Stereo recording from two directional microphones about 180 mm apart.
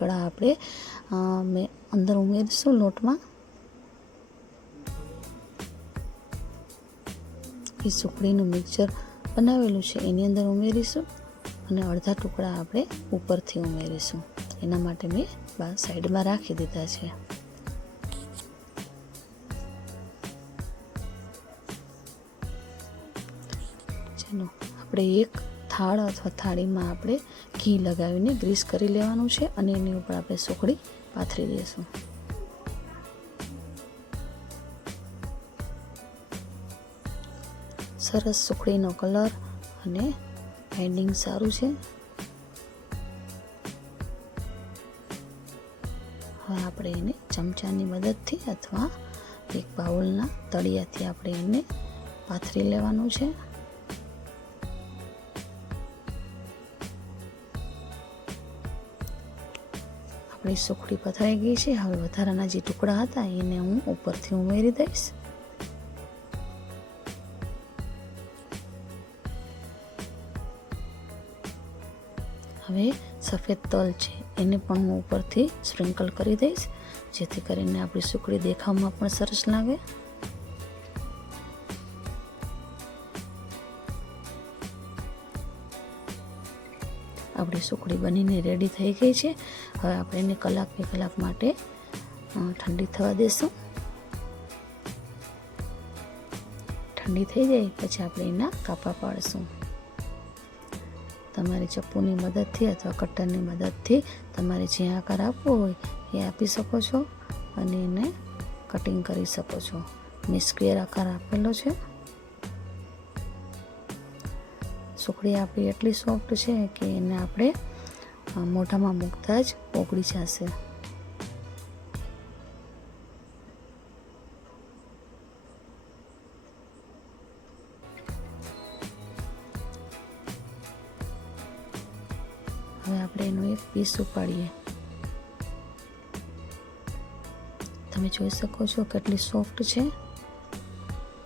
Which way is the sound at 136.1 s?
Centre (ahead or behind).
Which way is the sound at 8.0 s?
15° left (ahead or behind).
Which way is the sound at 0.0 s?
20° left (ahead or behind).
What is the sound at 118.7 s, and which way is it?
Speech, 15° left (ahead or behind).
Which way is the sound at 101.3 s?
5° left (ahead or behind).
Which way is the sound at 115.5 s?
10° left (ahead or behind).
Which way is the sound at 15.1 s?
20° left (ahead or behind).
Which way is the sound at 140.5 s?
Centre (ahead or behind).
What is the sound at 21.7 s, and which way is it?
Music, centre (ahead or behind).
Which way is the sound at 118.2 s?
Centre (ahead or behind).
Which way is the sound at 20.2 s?
Centre (ahead or behind).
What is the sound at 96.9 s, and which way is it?
Speech, 10° left (ahead or behind).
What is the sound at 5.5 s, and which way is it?
Music, centre (ahead or behind).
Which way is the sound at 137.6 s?
10° left (ahead or behind).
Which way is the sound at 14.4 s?
Centre (ahead or behind).